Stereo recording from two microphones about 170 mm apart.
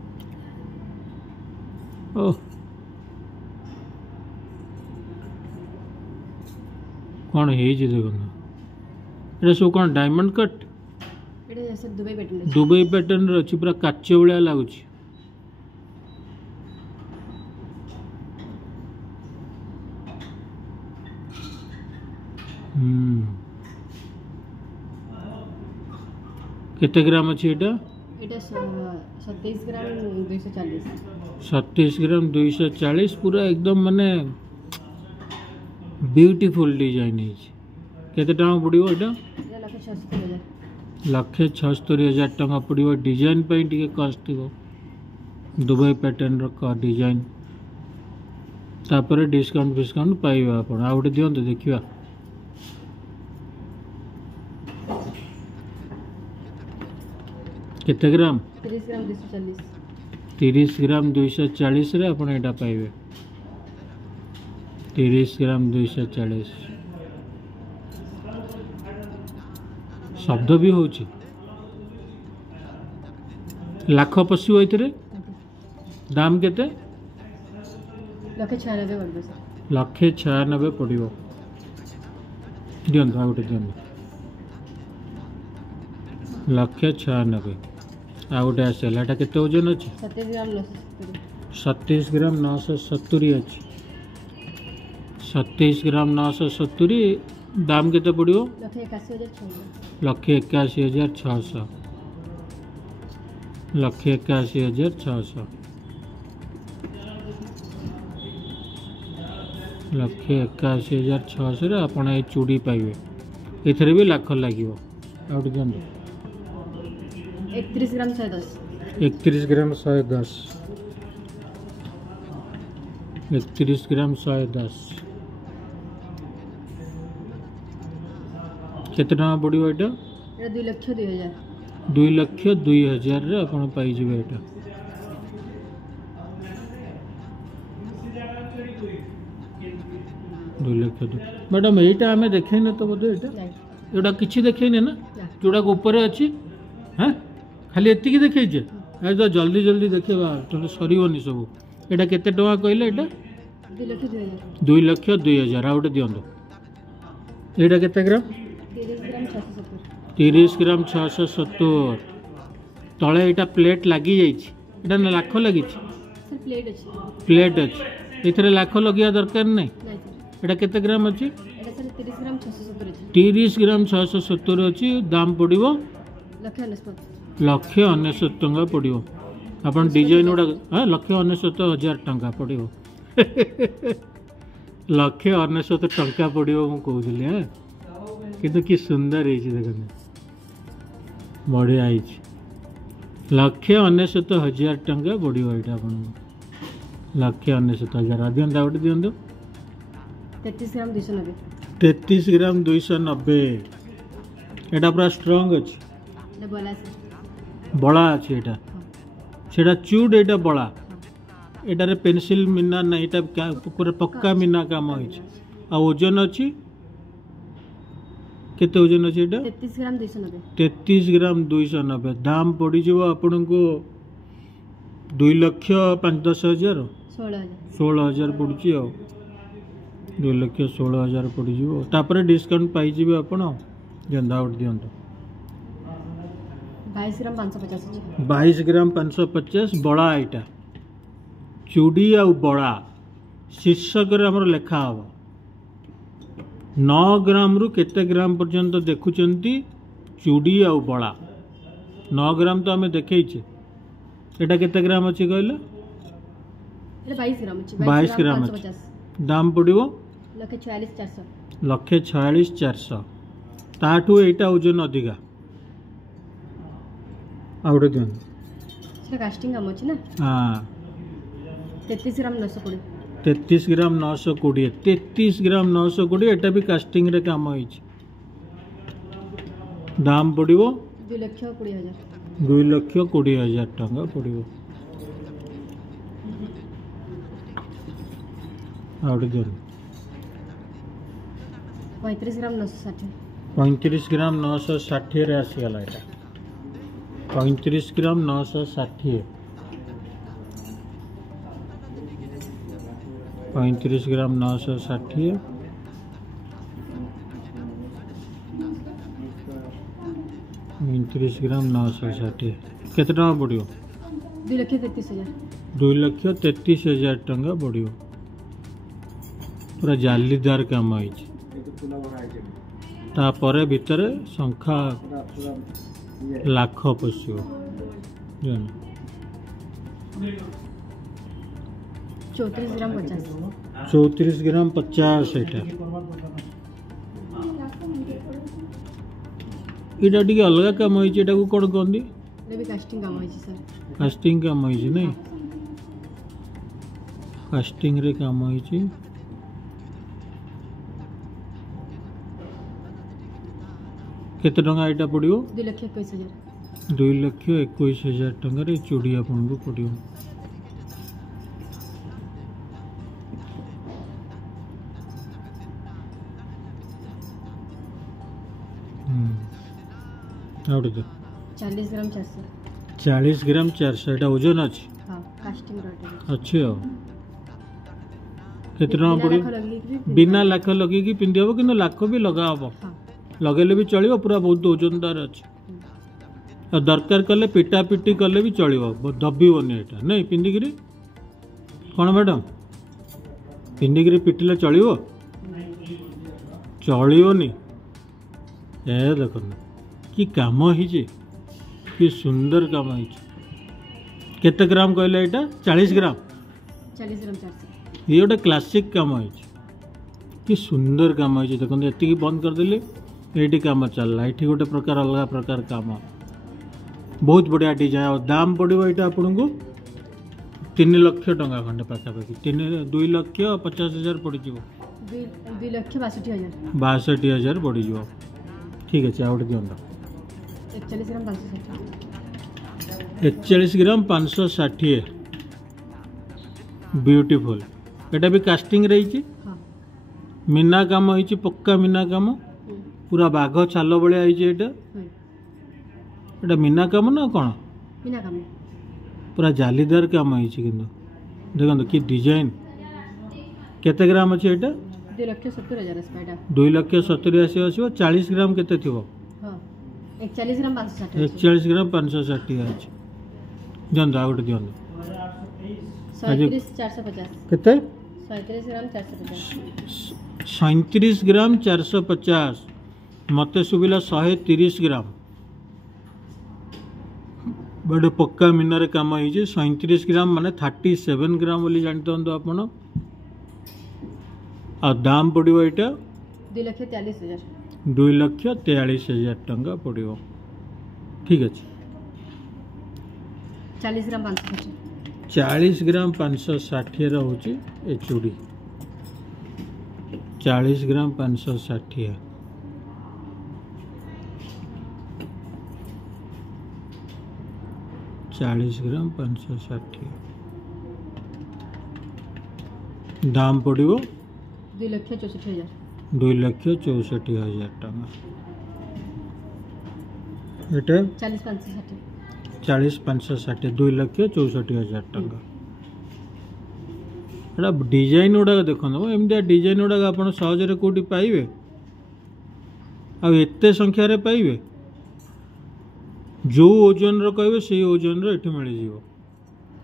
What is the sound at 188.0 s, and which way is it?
Speech, centre (ahead or behind).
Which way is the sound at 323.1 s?
Centre (ahead or behind).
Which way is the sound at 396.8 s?
5° right (ahead or behind).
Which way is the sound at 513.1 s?
Centre (ahead or behind).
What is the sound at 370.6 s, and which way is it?
Speech, 25° right (ahead or behind).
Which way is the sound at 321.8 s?
Centre (ahead or behind).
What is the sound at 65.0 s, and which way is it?
Speech, centre (ahead or behind).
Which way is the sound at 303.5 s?
5° right (ahead or behind).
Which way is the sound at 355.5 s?
20° right (ahead or behind).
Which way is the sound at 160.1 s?
Centre (ahead or behind).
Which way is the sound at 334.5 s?
25° right (ahead or behind).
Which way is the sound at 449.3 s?
5° right (ahead or behind).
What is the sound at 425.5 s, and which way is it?
A woman's voice, 20° right (ahead or behind).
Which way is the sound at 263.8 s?
10° right (ahead or behind).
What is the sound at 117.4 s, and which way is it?
A woman's voice, 15° right (ahead or behind).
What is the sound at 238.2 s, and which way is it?
A man's voice, 10° right (ahead or behind).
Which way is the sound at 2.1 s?
Centre (ahead or behind).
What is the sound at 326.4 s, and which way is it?
Speech, 5° right (ahead or behind).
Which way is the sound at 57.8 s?
5° right (ahead or behind).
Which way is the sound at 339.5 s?
Centre (ahead or behind).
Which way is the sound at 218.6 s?
Centre (ahead or behind).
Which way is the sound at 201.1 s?
Centre (ahead or behind).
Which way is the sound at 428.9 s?
20° right (ahead or behind).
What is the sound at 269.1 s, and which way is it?
A woman's voice, 20° right (ahead or behind).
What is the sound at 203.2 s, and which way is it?
Speech, 15° right (ahead or behind).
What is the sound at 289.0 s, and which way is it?
Speech, 20° right (ahead or behind).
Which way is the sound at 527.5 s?
5° right (ahead or behind).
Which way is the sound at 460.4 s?
20° right (ahead or behind).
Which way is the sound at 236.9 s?
20° right (ahead or behind).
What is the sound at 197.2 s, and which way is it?
Speech, 5° right (ahead or behind).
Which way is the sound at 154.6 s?
Centre (ahead or behind).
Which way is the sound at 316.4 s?
10° right (ahead or behind).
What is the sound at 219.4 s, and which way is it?
Speech, 15° right (ahead or behind).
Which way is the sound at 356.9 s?
5° right (ahead or behind).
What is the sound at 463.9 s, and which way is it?
A man's voice, 5° right (ahead or behind).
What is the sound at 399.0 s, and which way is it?
Speech, 5° right (ahead or behind).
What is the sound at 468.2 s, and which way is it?
A woman's voice, 30° right (ahead or behind).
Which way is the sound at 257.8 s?
5° right (ahead or behind).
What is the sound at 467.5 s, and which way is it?
A man's voice, 10° right (ahead or behind).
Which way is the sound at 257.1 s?
25° right (ahead or behind).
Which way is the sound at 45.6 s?
Centre (ahead or behind).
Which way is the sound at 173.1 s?
5° right (ahead or behind).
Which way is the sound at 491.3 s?
5° right (ahead or behind).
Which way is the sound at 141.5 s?
25° right (ahead or behind).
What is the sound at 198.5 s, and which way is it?
A man's voice, 5° right (ahead or behind).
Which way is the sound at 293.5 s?
Centre (ahead or behind).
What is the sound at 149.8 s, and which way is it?
A man's voice, 20° right (ahead or behind).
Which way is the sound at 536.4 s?
Centre (ahead or behind).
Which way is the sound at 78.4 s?
25° right (ahead or behind).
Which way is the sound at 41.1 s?
Centre (ahead or behind).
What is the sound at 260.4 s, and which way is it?
A woman's voice, 30° right (ahead or behind).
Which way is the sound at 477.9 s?
5° right (ahead or behind).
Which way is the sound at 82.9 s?
5° right (ahead or behind).